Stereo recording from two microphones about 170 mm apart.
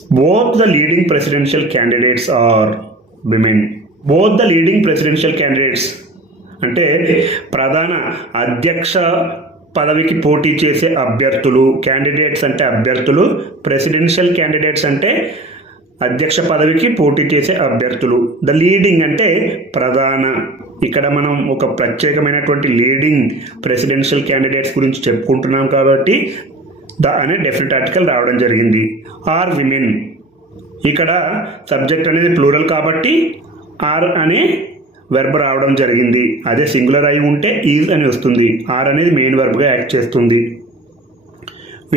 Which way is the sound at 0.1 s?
40° right (ahead or behind).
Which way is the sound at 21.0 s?
40° right (ahead or behind).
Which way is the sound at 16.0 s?
35° right (ahead or behind).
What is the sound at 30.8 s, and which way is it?
A man's voice, 35° right (ahead or behind).